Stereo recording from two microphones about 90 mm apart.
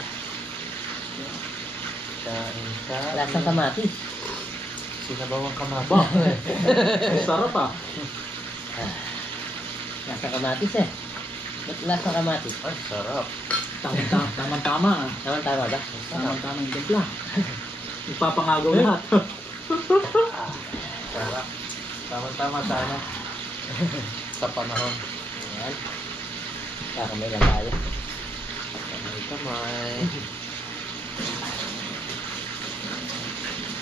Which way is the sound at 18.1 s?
10° left (ahead or behind).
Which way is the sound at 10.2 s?
20° left (ahead or behind).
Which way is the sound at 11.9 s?
15° left (ahead or behind).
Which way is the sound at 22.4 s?
15° left (ahead or behind).